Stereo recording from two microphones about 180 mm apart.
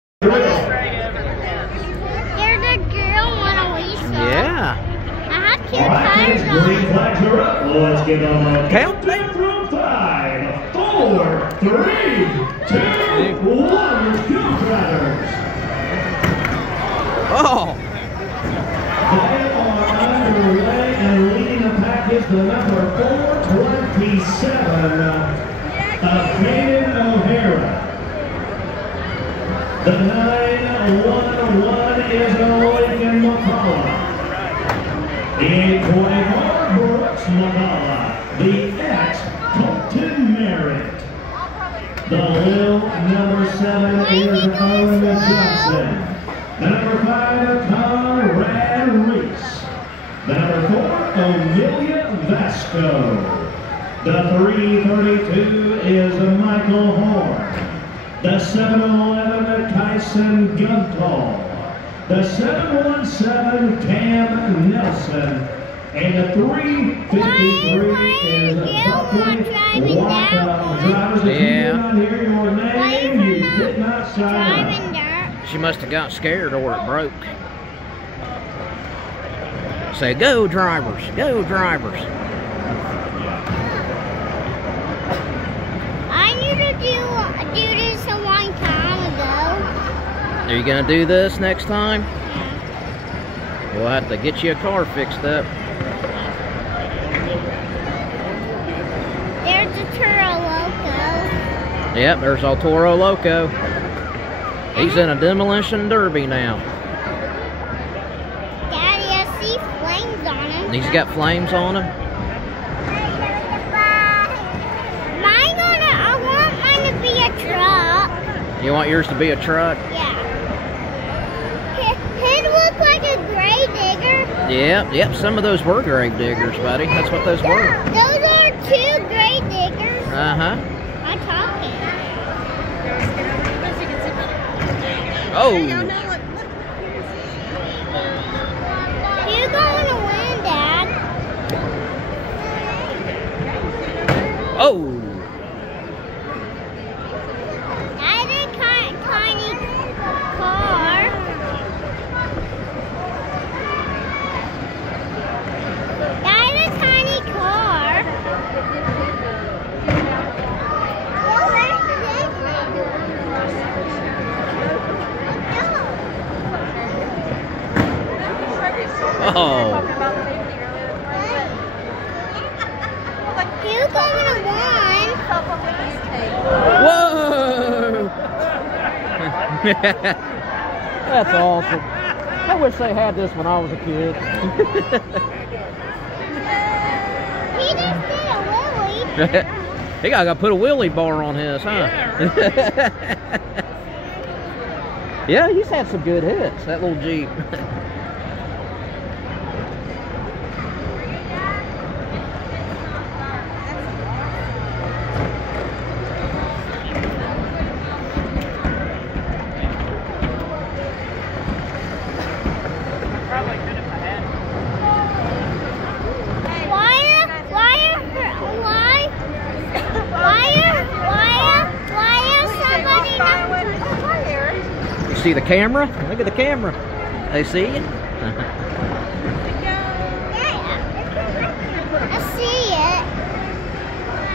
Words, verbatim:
There's a girl on a Lisa. Yeah. I have two tires on. Let's get on the count from five, four, three, two, one. Let's go, Riders. Oh. They are underway and leading the pack is the number four twenty-seven of Caden O'Hara. The nine one one is Lincoln McCullough. The eight twenty-four, Brooks McCullough. The X, Colton Merritt. The little number seven is Owen Johnson. The number five, Conrad Reese. The number four, Amelia Vasco. The three thirty-two is Michael Horn. The seven eleven, Tyson Gunthal. The seven seventeen, Cam Nelson. And the three fifty-three is Buckley Waka. Drivers, if you did not hear your name, you did not sign up. She must have got scared or it broke. Say, go drivers, go drivers. I need to do, do this a long time ago. Are you going to do this next time? Yeah. We'll have to get you a car fixed up. There's a Toro Loco. Yep, there's El Toro Loco. He's in a demolition derby now. Daddy, I see flames on him. He's got flames on him? Mine gonna, I want mine to be a truck. You want yours to be a truck? Yeah. His look like a grave digger. Yep, yep, some of those were grave diggers, buddy. That's what those were. Those are two grave diggers. Uh-huh. I'm talking. Oh! Who's going to win, Dad? Oh! That's a tiny car. That's a tiny car. Oh. Who's going to win? Whoa! That's awesome. I wish they had this when I was a kid. He just did a wheelie. He got to put a wheelie bar on his, huh? Yeah, right. Yeah, he's had some good hits, that little Jeep. See the camera? Look at the camera. They see you? I see it.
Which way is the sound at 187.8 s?
45° right (ahead or behind).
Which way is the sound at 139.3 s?
35° right (ahead or behind).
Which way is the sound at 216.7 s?
35° right (ahead or behind).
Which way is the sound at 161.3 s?
60° right (ahead or behind).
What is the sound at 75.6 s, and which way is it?
Speech, centre (ahead or behind).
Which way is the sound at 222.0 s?
35° right (ahead or behind).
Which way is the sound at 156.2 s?
35° right (ahead or behind).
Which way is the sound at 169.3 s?
Centre (ahead or behind).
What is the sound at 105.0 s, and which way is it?
Speech, centre (ahead or behind).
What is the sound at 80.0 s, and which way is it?
Speech, 5° right (ahead or behind).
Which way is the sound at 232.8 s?
50° right (ahead or behind).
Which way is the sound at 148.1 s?
35° right (ahead or behind).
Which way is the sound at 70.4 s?
35° right (ahead or behind).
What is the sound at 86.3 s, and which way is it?
Child singing, 35° right (ahead or behind).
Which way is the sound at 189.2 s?
Centre (ahead or behind).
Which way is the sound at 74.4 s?
35° right (ahead or behind).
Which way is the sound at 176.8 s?
25° left (ahead or behind).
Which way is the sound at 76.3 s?
10° left (ahead or behind).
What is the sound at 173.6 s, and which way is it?
Children playing, 40° right (ahead or behind).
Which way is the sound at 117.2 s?
35° right (ahead or behind).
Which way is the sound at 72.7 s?
35° right (ahead or behind).